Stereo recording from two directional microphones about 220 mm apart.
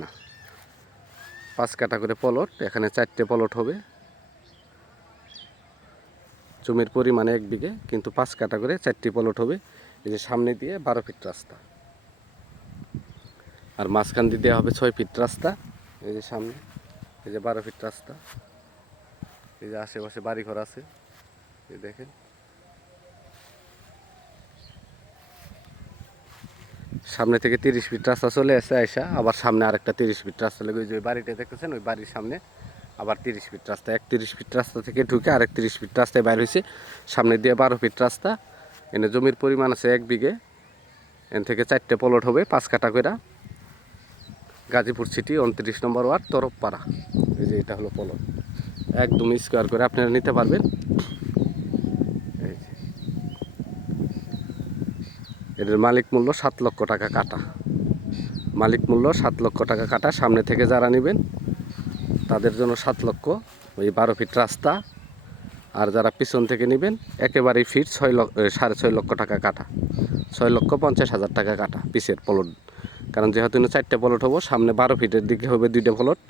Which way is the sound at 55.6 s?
15° right (ahead or behind).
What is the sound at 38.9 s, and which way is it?
Speech, 15° right (ahead or behind).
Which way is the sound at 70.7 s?
15° right (ahead or behind).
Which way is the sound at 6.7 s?
20° right (ahead or behind).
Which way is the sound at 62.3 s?
10° right (ahead or behind).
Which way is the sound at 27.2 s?
15° right (ahead or behind).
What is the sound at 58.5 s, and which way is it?
Speech, 20° right (ahead or behind).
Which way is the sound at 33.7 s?
25° right (ahead or behind).